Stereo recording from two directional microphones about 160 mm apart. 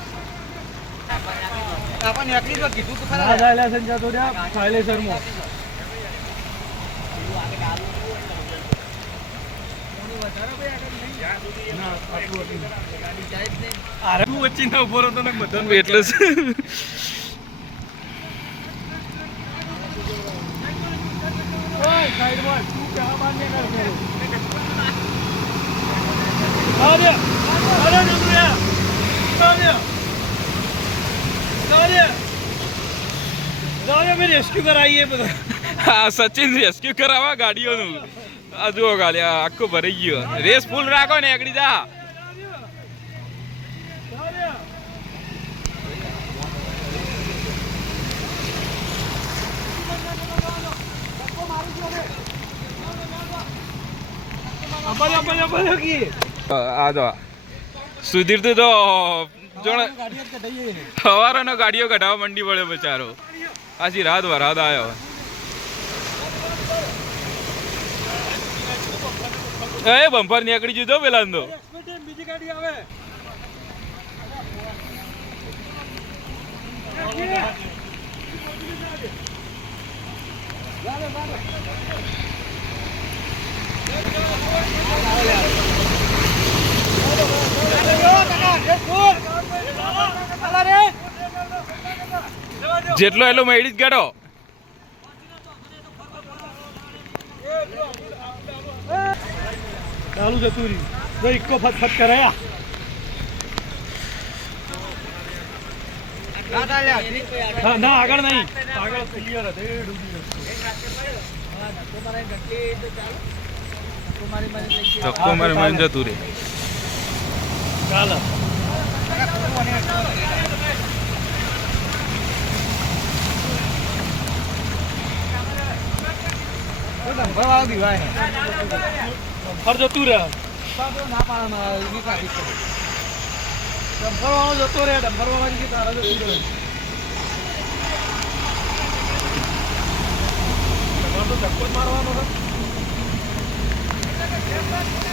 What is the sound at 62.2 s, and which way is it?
Speech, 5° right (ahead or behind).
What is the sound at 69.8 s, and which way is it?
Speech, centre (ahead or behind).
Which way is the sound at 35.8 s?
5° left (ahead or behind).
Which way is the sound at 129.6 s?
45° right (ahead or behind).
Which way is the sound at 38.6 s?
5° left (ahead or behind).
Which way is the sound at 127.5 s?
75° right (ahead or behind).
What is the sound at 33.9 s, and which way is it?
Speech, 55° left (ahead or behind).